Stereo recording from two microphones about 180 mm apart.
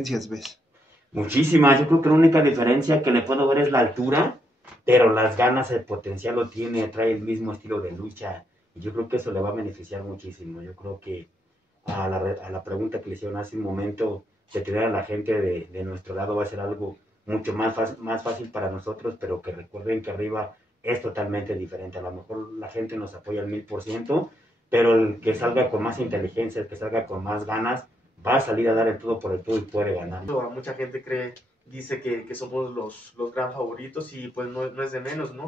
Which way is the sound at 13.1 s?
10° right (ahead or behind).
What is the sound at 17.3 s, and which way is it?
Speech, 10° right (ahead or behind).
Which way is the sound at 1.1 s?
10° right (ahead or behind).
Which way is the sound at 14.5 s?
10° right (ahead or behind).